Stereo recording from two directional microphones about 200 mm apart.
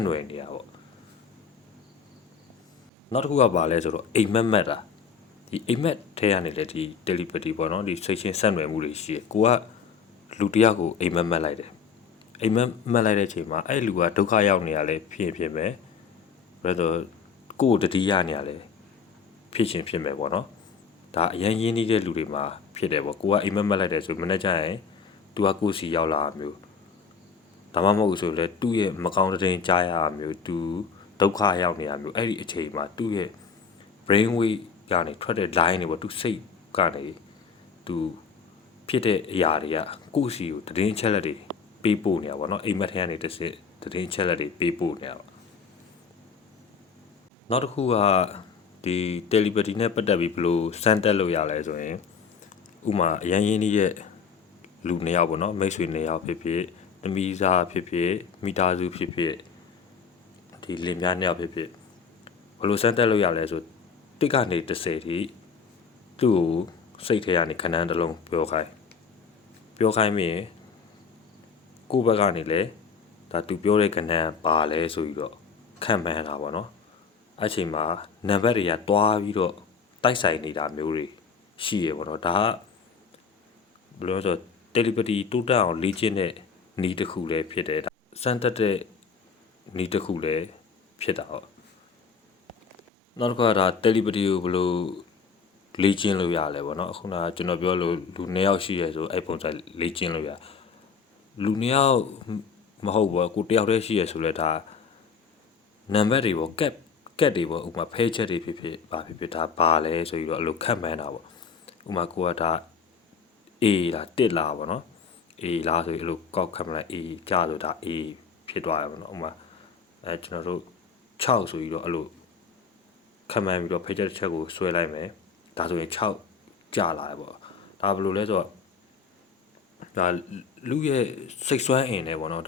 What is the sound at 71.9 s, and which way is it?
Speech, 30° left (ahead or behind).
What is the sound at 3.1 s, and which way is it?
Speech, 35° left (ahead or behind).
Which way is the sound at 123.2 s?
25° left (ahead or behind).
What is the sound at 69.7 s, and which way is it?
Speech, 30° left (ahead or behind).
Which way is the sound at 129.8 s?
35° left (ahead or behind).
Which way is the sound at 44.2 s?
25° left (ahead or behind).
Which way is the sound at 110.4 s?
30° left (ahead or behind).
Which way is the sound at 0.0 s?
25° left (ahead or behind).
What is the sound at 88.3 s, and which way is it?
Speech, 30° left (ahead or behind).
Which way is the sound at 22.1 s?
30° left (ahead or behind).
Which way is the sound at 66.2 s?
30° left (ahead or behind).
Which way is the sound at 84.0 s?
30° left (ahead or behind).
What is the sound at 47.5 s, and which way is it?
Speech, 30° left (ahead or behind).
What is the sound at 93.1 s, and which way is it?
A man's voice, 25° left (ahead or behind).